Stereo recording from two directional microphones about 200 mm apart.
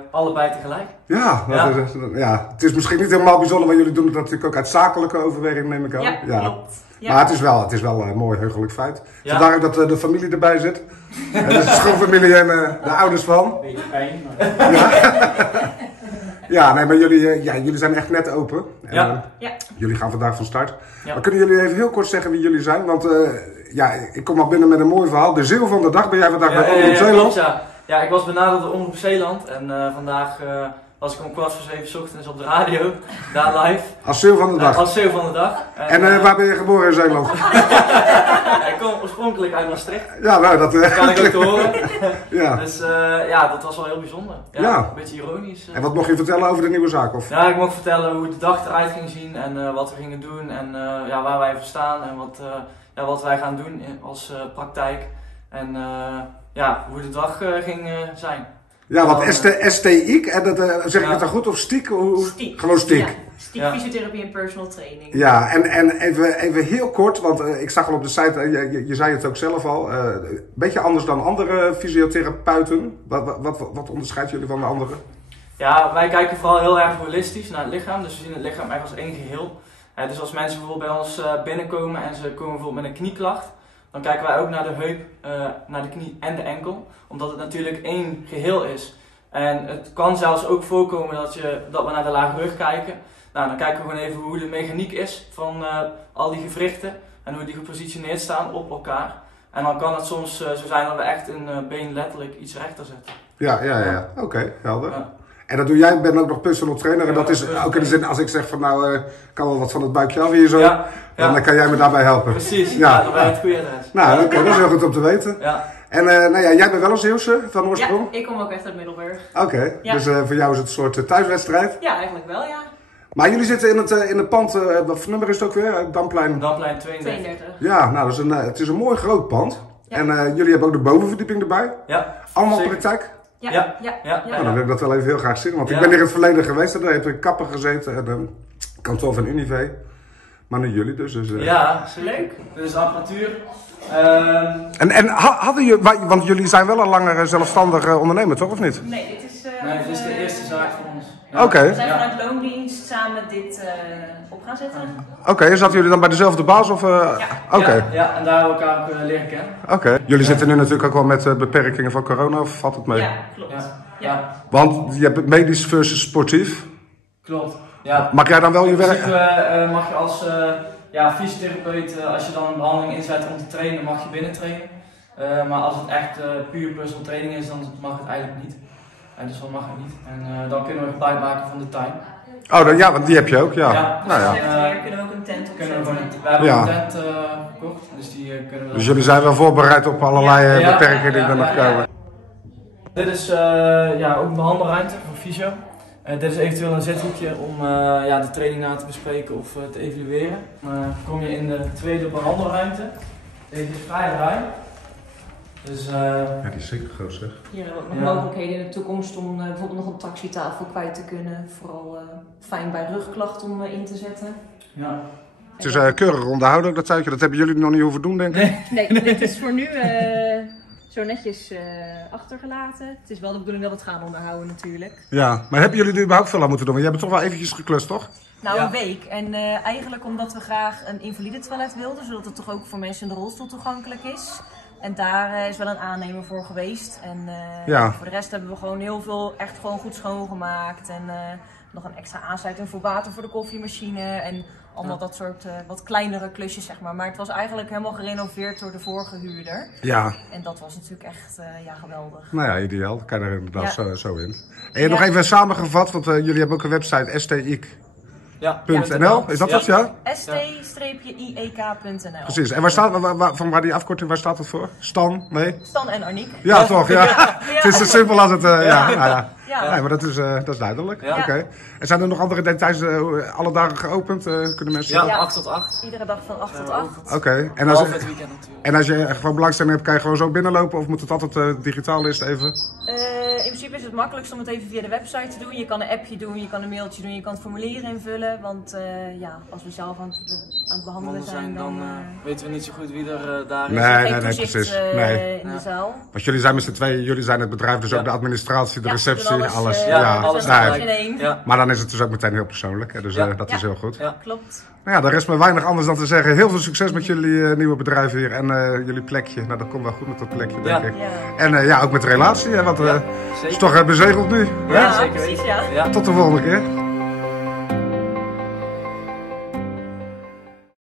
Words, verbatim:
allebei tegelijk? Ja, ja. Het, is, ja, het is misschien niet helemaal bijzonder wat jullie doen, dat natuurlijk ook uit zakelijke overweging, neem ik aan. Ja, ja. Klopt. Ja. Maar het is wel, het is wel een mooi heugelijk feit. Ja. Vandaar ook dat uh, de familie erbij zit. En dus de schoonfamilie en uh, de ouders van. Beetje pijn, maar... Ja. Ja, nee, maar jullie, uh, ja, jullie zijn echt net open. En, ja. Uh, ja. Jullie gaan vandaag van start. Ja. Maar kunnen jullie even heel kort zeggen wie jullie zijn? Want uh, ja, ik kom al binnen met een mooi verhaal. De ziel van de dag ben jij vandaag ja, bij Omroep ja, ja, Zeeland. Ja. ja, ik was benaderd door Omroep Zeeland. En uh, vandaag uh, was ik om kwart voor zeven 's ochtends op de radio. Daar live. Als ziel van de dag. Uh, als ziel van de dag. En, en uh, uh, waar ben je geboren in Zeeland? Ik kom oorspronkelijk uit Maastricht. Ja, nou, dat, uh, dat kan ik ook te horen. Ja. Dus uh, ja, dat was wel heel bijzonder. Ja, ja. Een beetje ironisch. Uh. En wat mocht je vertellen over de nieuwe zaak? Of? Ja, ik mocht vertellen hoe de dag eruit ging zien en uh, wat we gingen doen en uh, ja, waar wij voor staan en wat, uh, ja, wat wij gaan doen als uh, praktijk. En uh, ja, hoe de dag uh, ging uh, zijn. Ja, wat S T I C, en dat, uh, zeg ik ja. het dan goed, of stiek? Hoe? Stiek. Gewoon stiek. Ja. Stiek ja. Fysiotherapie en personal training. Ja, en, en even, even heel kort, want uh, ik zag al op de site, uh, je, je zei het ook zelf al, uh, een beetje anders dan andere fysiotherapeuten. Wat, wat, wat, wat onderscheidt jullie van de anderen? Ja, wij kijken vooral heel erg holistisch naar het lichaam, dus we zien het lichaam echt als één geheel. Uh, dus als mensen bijvoorbeeld bij ons uh, binnenkomen en ze komen bijvoorbeeld met een knieklacht, dan kijken wij ook naar de heup, uh, naar de knie en de enkel, omdat het natuurlijk één geheel is. En het kan zelfs ook voorkomen dat, je, dat we naar de lage rug kijken. Nou, dan kijken we gewoon even hoe de mechaniek is van uh, al die gewrichten en hoe die gepositioneerd staan op elkaar. En dan kan het soms uh, zo zijn dat we echt een uh, been letterlijk iets rechter zetten. Ja, ja, ja. Oké, okay, helder. Ja. En dat doe jij, ik ben ook nog personal trainer en ja, dat is ook in de zin, als ik zeg van nou, uh, kan wel wat van het buikje af hier zo, ja, ja. dan kan jij me daarbij helpen. Precies, ja, ja dan ben je het goede adres. Nou, oké, okay, dat is heel goed om te weten. Ja. En uh, nou ja, jij bent wel een Zeeuwse van oorsprong? Ja, ik kom ook echt uit Middelburg. Oké, okay, ja. dus uh, voor jou is het een soort uh, thuiswedstrijd? Ja, eigenlijk wel, ja. Maar jullie zitten in het, uh, in het pand, uh, wat nummer is het ook weer? Damplein? Damplein tweeëndertig. Ja, nou, dat is een, uh, het is een mooi groot pand. Ja. En uh, jullie hebben ook de bovenverdieping erbij? Ja. Allemaal zeker. Praktijk? Ja, ja, ja. ja. Nou, dan wil ik dat wel even heel graag zien, want ja. ik ben hier in het verleden geweest, daar heb ik Kapper gezeten en de kantoor van Unive. Maar nu jullie dus. dus uh... Ja, is leuk. Dus apparatuur. Um... En, en hadden jullie, want jullie zijn wel een langer zelfstandig ondernemer, toch of niet? Nee, dit is, uh, nee, dit is de eerste zaak van ons. Ja. Oké. Okay. We zijn vanuit loondienst samen dit uh, op gaan zetten. Oké, okay, zaten jullie dan bij dezelfde baas? Of, uh... Ja. Oké. Okay. Ja, ja, en daar hebben we elkaar ook uh, leren kennen. Oké. Okay. Jullie ja. zitten nu natuurlijk ook wel met uh, beperkingen van corona, of valt het mee? Ja, klopt. Ja. Ja. Want je hebt medisch versus sportief. Klopt. Ja. Mag jij dan wel je werk? Uh, mag je als uh, ja, fysiotherapeut, uh, als je dan een behandeling inzet om te trainen, mag je binnen trainen. Uh, maar als het echt uh, puur personal training is, dan mag het eigenlijk niet. Uh, dus dat mag het niet. En uh, dan kunnen we gebruik maken van de tuin. Oh, dan, ja, want die heb je ook, ja. ja nou, ja. En, uh, kunnen we ook een tent opzetten. We, een, we hebben ja. een tent uh, gekocht, dus die uh, kunnen we... Dus jullie zijn wel voorbereid op allerlei ja, ja, beperkingen die ja, er nog ja, komen. Ja. Dit is uh, ja, ook een behandelruimte voor fysio. Uh, dit is eventueel een zithoekje om uh, ja, de training na te bespreken of uh, te evalueren. Dan uh, kom je in de tweede behandelruimte. Deze is vrij ruim. Dus, uh, ja, die is zeker groot zeg. Hier hebben we ook nog ja. mogelijkheden in de toekomst om uh, bijvoorbeeld nog een taxitafel kwijt te kunnen. Vooral uh, fijn bij rugklachten om uh, in te zetten. Ja. Het is uh, keurig onderhouden, dat tuintje. Dat hebben jullie nog niet hoeven doen, denk ik. Nee, nee, nee. Dit is voor nu uh, zo netjes uh, achtergelaten. Het is wel de bedoeling dat we het gaan onderhouden natuurlijk. Ja, maar hebben jullie er überhaupt veel aan moeten doen? Want jij bent toch wel eventjes geklust, toch? Nou, ja. een week. En uh, eigenlijk omdat we graag een invalide toilet wilden, zodat het toch ook voor mensen in de rolstoel toegankelijk is. En daar uh, is wel een aannemer voor geweest. En uh, ja. voor de rest hebben we gewoon heel veel echt gewoon goed schoongemaakt. En uh, nog een extra aansluiting voor water voor de koffiemachine. En allemaal ja. dat soort uh, wat kleinere klusjes, zeg maar. Maar het was eigenlijk helemaal gerenoveerd door de vorige huurder. Ja. En dat was natuurlijk echt uh, ja, geweldig. Nou ja, ideaal. Dat kan je er inderdaad ja. zo, zo in. En ja. nog even samengevat, want uh, jullie hebben ook een website, S T I K. Ja. .nl, is dat ja. dat ja? S T I E K punt N L. Precies, en waar staat, waar, waar, van waar die afkorting, waar staat dat voor? Stan, nee? Stan en Aniek. Ja, ja. toch, ja. ja. Het is zo simpel als het, uh, ja. ja, nou ja. ja. Nee, maar dat is, uh, dat is duidelijk. Ja. Oké. Okay. En zijn er nog andere details uh, alle dagen geopend? Uh, kunnen mensen ja, ja, acht tot acht. Iedere dag van acht tot acht. Oké. Okay. En, als, het weekend natuurlijk. En als je gewoon belangstelling hebt, kan je gewoon zo binnenlopen of moet het altijd uh, digitaal is even? Uh, in principe is het makkelijkst om het even via de website te doen. Je kan een appje doen, je kan een mailtje doen, je kan het formulier invullen. Want uh, ja, als we zelf aan het, aan het behandelen zijn, zijn, dan, dan uh, weten we niet zo goed wie er uh, daar is. Nee, nee, nee, precies. Uh, nee. In ja. de zaal. Want jullie zijn met z'n tweeën, jullie zijn het bedrijf, dus ja. ook de administratie, de ja, receptie, alles. alles. Uh, ja, ja, alles nee. in één. Ja. Maar dan is het dus ook meteen heel persoonlijk, hè? Dus ja. uh, dat ja. is heel goed. Ja, klopt. Nou ja, er rest me weinig anders dan te zeggen. Heel veel succes met jullie uh, nieuwe bedrijf hier en uh, jullie plekje. Nou, dat komt wel goed met dat plekje, denk ja. ik. Ja. En uh, ja, ook met de relatie, hè? Want uh, ja, is toch uh, bezegeld nu. Ja, ja, zeker precies, ja. ja. Tot de volgende keer.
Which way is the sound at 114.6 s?
5° left (ahead or behind).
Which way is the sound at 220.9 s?
45° left (ahead or behind).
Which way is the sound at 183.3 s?
5° left (ahead or behind).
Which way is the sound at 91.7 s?
5° left (ahead or behind).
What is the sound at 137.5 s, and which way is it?
A man's voice, 10° left (ahead or behind).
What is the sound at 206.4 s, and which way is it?
A man's voice, 5° left (ahead or behind).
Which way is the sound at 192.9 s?
Centre (ahead or behind).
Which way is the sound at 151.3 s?
10° left (ahead or behind).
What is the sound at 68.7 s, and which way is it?
A man's voice, 5° left (ahead or behind).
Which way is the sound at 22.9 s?
10° left (ahead or behind).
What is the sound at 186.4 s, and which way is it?
Speech, 5° left (ahead or behind).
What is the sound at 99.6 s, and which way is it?
A man's voice, 5° left (ahead or behind).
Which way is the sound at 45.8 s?
5° left (ahead or behind).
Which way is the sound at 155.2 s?
5° left (ahead or behind).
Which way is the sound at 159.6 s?
5° left (ahead or behind).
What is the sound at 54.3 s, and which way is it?
A man's voice, 5° left (ahead or behind).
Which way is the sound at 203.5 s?
Centre (ahead or behind).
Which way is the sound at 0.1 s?
5° left (ahead or behind).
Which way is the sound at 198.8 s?
Centre (ahead or behind).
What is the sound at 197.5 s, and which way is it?
Mantra, 25° right (ahead or behind).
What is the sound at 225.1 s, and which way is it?
A man's voice, 10° left (ahead or behind).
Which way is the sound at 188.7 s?
5° left (ahead or behind).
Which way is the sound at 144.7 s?
10° left (ahead or behind).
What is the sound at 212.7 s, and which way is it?
A man's voice, centre (ahead or behind).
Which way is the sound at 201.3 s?
Centre (ahead or behind).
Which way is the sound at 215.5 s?
5° left (ahead or behind).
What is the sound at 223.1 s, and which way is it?
Speech, 45° left (ahead or behind).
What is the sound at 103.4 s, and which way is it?
A man's voice, 5° left (ahead or behind).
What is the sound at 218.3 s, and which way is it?
Speech, 45° left (ahead or behind).